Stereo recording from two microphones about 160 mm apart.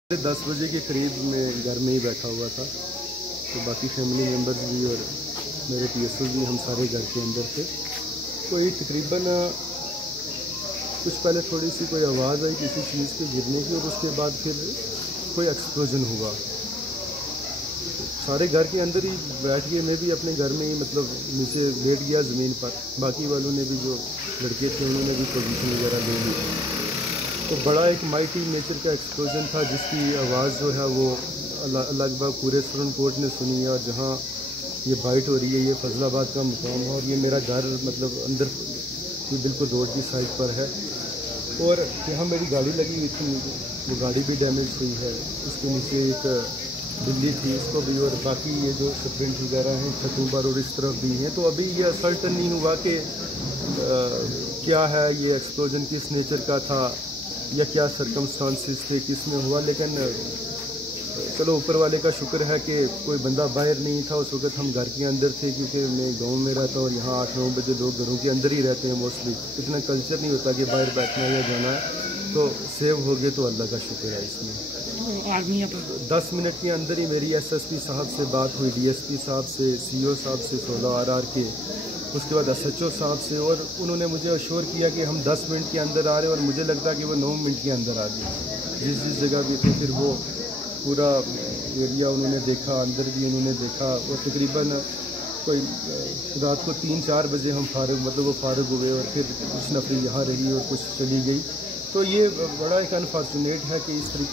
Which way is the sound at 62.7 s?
35° right (ahead or behind).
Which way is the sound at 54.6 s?
35° right (ahead or behind).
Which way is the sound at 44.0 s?
30° right (ahead or behind).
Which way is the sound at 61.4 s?
30° right (ahead or behind).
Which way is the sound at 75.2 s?
55° right (ahead or behind).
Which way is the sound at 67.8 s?
30° right (ahead or behind).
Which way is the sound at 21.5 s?
40° right (ahead or behind).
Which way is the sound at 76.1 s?
35° right (ahead or behind).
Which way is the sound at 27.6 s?
35° right (ahead or behind).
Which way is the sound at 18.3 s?
30° right (ahead or behind).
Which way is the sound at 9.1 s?
35° right (ahead or behind).